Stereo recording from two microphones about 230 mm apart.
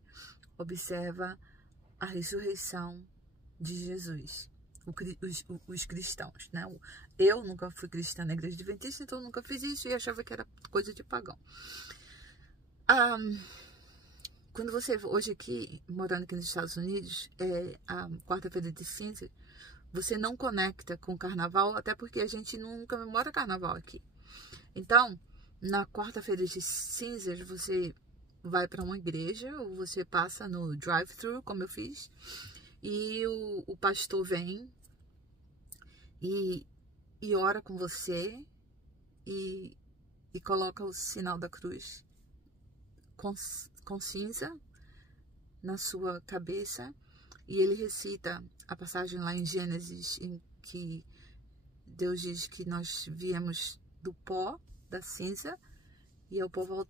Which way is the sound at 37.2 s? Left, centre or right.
Centre.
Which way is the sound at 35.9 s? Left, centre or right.
Centre.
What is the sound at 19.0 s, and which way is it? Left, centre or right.
Speech, centre.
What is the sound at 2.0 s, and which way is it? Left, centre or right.
Speech, centre.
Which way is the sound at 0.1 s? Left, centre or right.
Centre.